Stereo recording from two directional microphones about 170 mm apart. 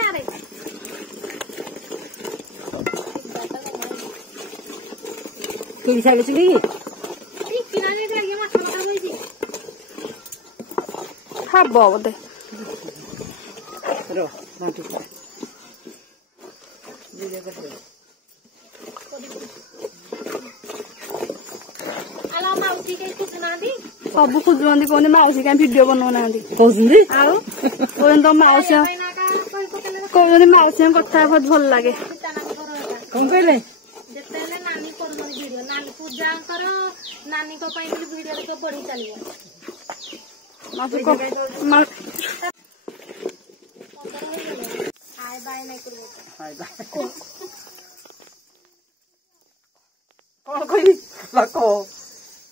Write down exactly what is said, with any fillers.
Kiri saya kecil lagi. Ini kiranya dia lagi macam macam lagi. Haba betul. Terus nanti. Dia kerja. Alam mausi ke itu nanti. Sabu kudu nanti kau ni mausi kan video banu nanti. Kau sendiri? Aku. Kau entah mausi. Kau ni mausi yang kau tak buat bol lagi. Kau kene? Jetelnya nani korban video, nani puja karo, nani kau paling beli video itu beri kali ya. Masuk kau, mas. Hai bye naik dulu. Hai bye. Kau kau ini, lah kau.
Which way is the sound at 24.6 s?
50° left (ahead or behind).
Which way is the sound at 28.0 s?
50° left (ahead or behind).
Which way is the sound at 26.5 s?
45° right (ahead or behind).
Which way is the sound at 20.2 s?
Centre (ahead or behind).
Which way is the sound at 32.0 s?
Centre (ahead or behind).